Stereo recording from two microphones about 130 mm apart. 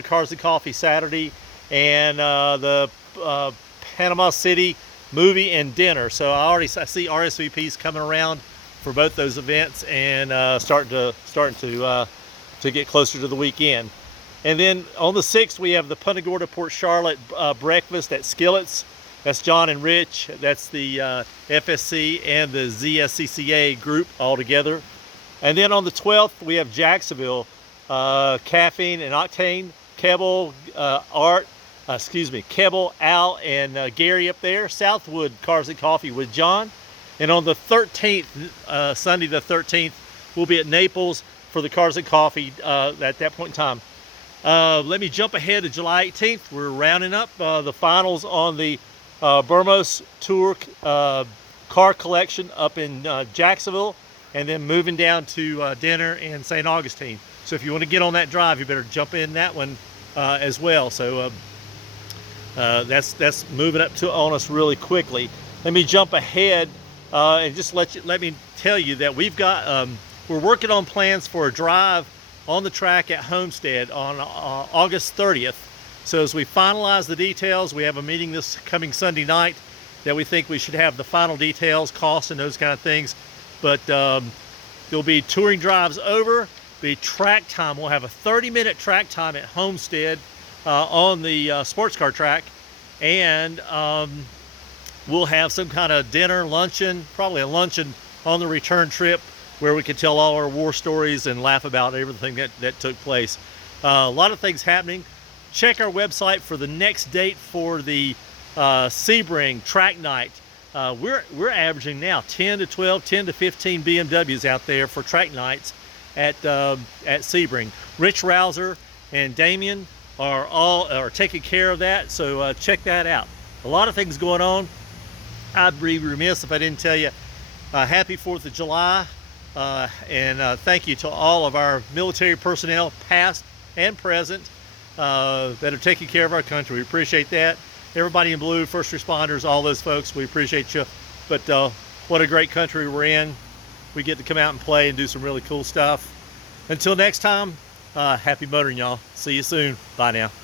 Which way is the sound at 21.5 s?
20° left (ahead or behind).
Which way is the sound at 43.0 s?
25° left (ahead or behind).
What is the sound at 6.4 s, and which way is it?
Speech, 55° left (ahead or behind).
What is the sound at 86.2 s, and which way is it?
Speech, 40° left (ahead or behind).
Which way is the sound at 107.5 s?
40° left (ahead or behind).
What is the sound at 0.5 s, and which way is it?
Speech, 20° left (ahead or behind).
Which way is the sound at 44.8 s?
15° left (ahead or behind).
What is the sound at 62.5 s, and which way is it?
Speech, 30° left (ahead or behind).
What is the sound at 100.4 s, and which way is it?
Speech, 40° left (ahead or behind).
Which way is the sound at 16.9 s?
25° left (ahead or behind).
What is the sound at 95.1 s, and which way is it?
Speech, 25° left (ahead or behind).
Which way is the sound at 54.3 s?
25° left (ahead or behind).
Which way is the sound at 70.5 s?
20° left (ahead or behind).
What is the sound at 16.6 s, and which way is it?
Speech, 40° left (ahead or behind).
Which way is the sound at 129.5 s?
25° left (ahead or behind).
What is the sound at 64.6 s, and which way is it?
Speech, 25° left (ahead or behind).